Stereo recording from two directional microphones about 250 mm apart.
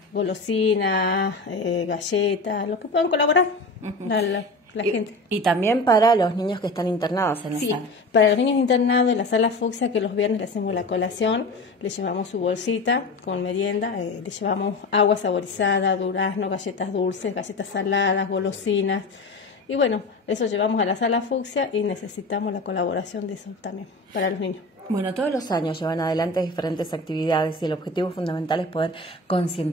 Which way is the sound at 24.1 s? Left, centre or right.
Left.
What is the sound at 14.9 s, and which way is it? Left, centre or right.
A woman's voice, left.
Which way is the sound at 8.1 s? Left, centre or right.
Left.